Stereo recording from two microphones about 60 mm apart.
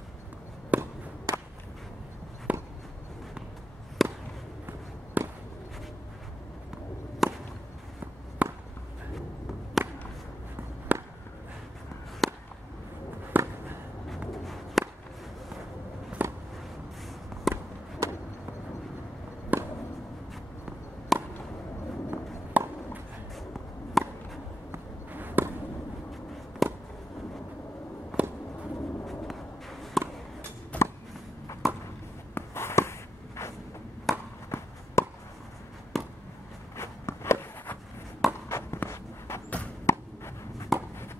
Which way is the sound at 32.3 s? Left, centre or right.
Left.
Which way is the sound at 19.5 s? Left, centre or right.
Right.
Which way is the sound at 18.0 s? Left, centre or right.
Right.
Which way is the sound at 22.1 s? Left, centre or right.
Right.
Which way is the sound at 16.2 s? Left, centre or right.
Right.